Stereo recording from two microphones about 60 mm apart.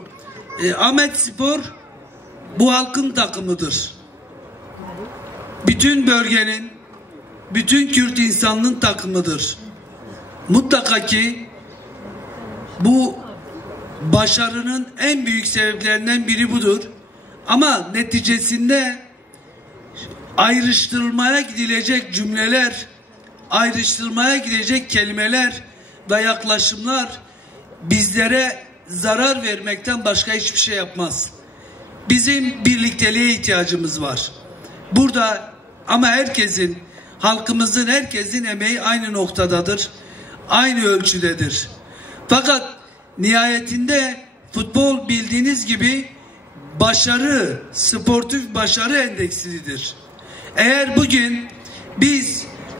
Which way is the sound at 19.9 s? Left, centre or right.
Right.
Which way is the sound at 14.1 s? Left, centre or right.
Centre.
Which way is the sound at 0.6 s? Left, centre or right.
Right.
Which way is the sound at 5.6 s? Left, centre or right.
Right.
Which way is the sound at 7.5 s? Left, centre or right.
Right.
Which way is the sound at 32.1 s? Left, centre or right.
Right.